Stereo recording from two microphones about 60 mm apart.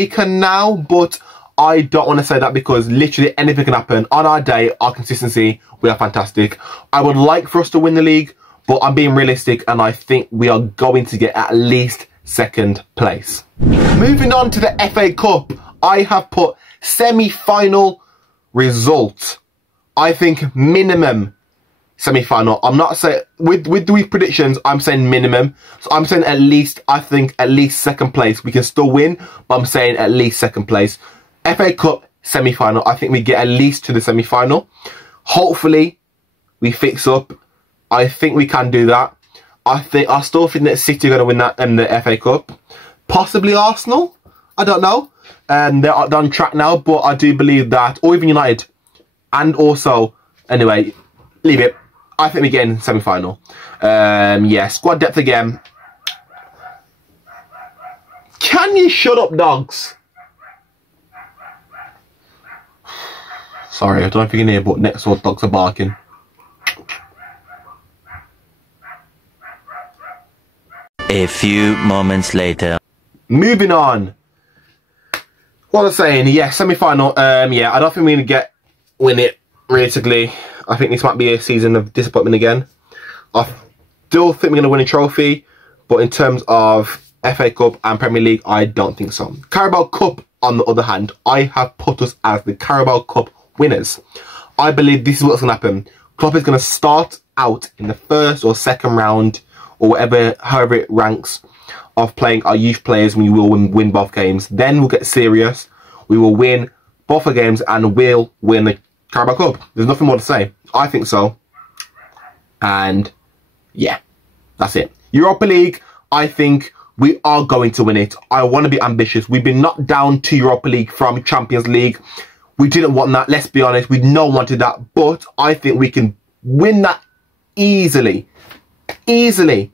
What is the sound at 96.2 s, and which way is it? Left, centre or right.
Speech, right.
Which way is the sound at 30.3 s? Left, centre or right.
Right.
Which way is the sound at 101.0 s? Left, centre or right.
Right.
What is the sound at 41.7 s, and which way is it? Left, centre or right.
Speech, right.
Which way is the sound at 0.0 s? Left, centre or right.
Right.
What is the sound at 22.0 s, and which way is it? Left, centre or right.
Speech, centre.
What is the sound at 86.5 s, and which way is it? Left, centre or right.
Speech, right.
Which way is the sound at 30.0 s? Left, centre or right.
Centre.